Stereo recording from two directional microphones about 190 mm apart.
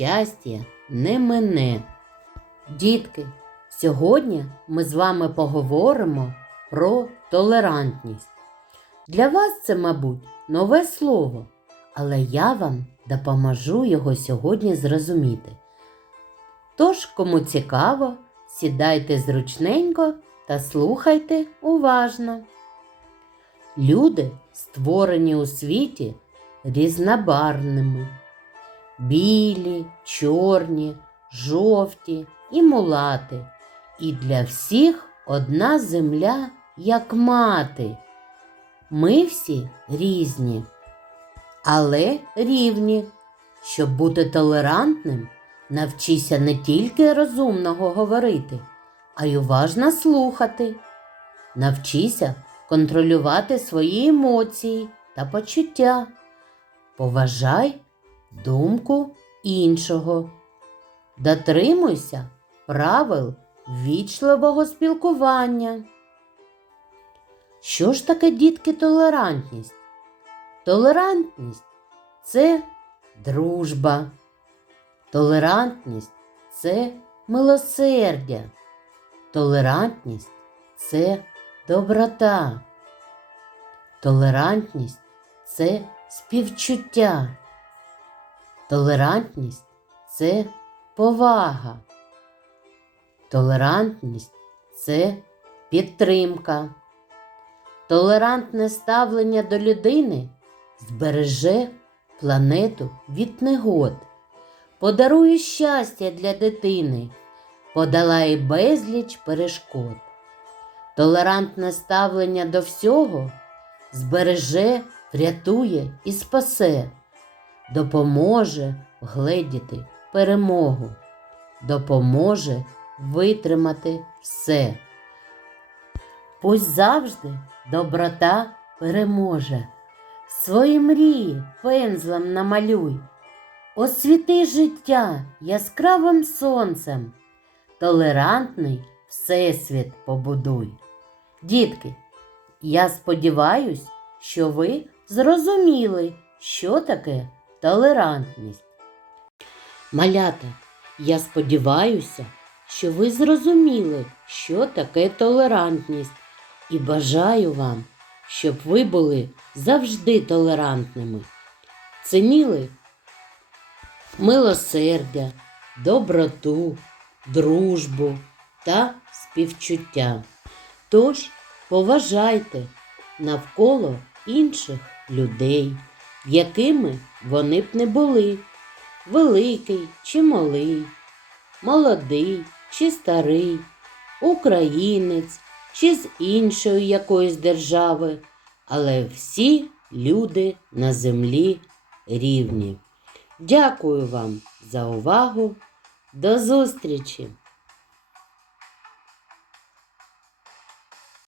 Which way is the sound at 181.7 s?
30° right (ahead or behind).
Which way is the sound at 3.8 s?
10° right (ahead or behind).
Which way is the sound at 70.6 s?
Centre (ahead or behind).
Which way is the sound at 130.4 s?
10° right (ahead or behind).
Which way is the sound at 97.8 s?
Centre (ahead or behind).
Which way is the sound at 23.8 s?
5° right (ahead or behind).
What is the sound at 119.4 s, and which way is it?
Speech, 20° left (ahead or behind).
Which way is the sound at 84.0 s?
5° right (ahead or behind).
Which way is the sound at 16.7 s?
5° right (ahead or behind).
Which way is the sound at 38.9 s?
5° right (ahead or behind).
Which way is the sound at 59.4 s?
10° right (ahead or behind).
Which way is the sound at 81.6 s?
Centre (ahead or behind).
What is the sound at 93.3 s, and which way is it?
Speech, 5° right (ahead or behind).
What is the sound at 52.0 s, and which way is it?
Speech, 5° right (ahead or behind).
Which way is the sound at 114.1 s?
5° right (ahead or behind).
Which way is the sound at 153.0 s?
30° right (ahead or behind).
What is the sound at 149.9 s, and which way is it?
Speech, 30° right (ahead or behind).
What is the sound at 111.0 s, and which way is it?
Speech, centre (ahead or behind).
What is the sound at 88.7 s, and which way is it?
Speech, centre (ahead or behind).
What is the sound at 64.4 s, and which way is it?
A woman's voice, 5° right (ahead or behind).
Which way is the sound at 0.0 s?
10° right (ahead or behind).